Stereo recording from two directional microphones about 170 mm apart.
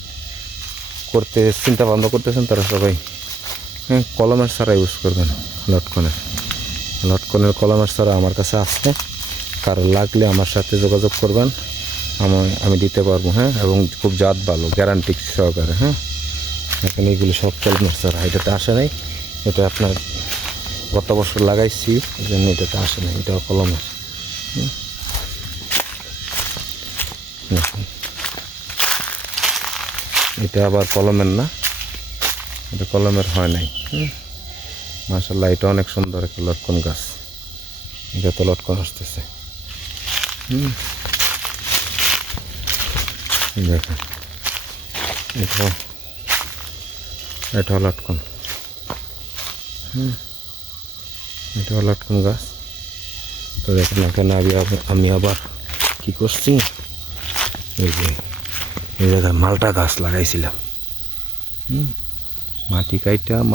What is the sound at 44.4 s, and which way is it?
Walk, 10° right (ahead or behind).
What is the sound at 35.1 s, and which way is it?
Speech, 10° right (ahead or behind).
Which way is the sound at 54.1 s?
40° right (ahead or behind).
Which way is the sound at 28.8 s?
5° left (ahead or behind).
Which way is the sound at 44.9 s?
5° left (ahead or behind).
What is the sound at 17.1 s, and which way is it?
Speech, 40° right (ahead or behind).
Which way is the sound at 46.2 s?
10° right (ahead or behind).